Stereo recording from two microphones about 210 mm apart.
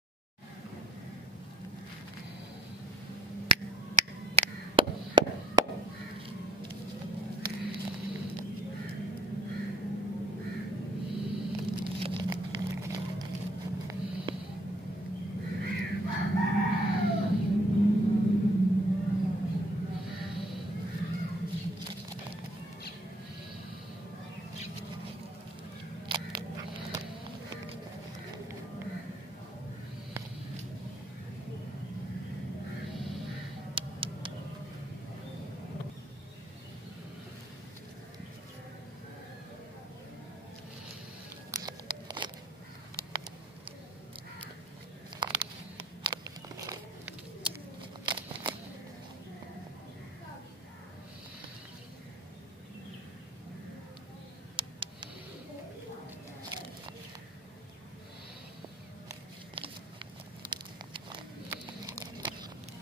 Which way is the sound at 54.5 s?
25° right (ahead or behind).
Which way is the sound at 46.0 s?
20° right (ahead or behind).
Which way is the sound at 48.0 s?
20° right (ahead or behind).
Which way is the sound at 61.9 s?
15° right (ahead or behind).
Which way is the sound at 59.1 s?
25° right (ahead or behind).